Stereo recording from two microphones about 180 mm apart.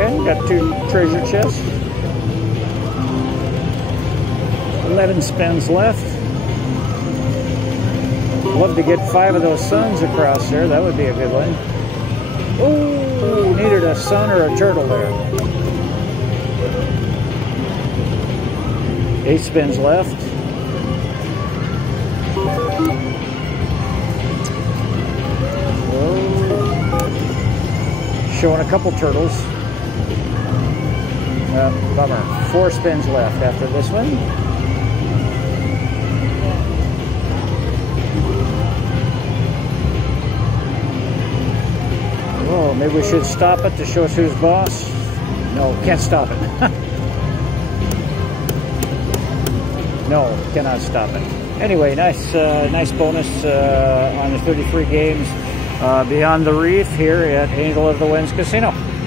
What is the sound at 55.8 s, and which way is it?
Speech, 15° right (ahead or behind).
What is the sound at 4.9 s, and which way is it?
Speech, 55° right (ahead or behind).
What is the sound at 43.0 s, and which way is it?
Speech, 60° right (ahead or behind).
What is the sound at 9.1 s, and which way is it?
Speech, 65° right (ahead or behind).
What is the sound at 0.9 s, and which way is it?
Speech, 60° right (ahead or behind).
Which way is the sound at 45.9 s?
60° right (ahead or behind).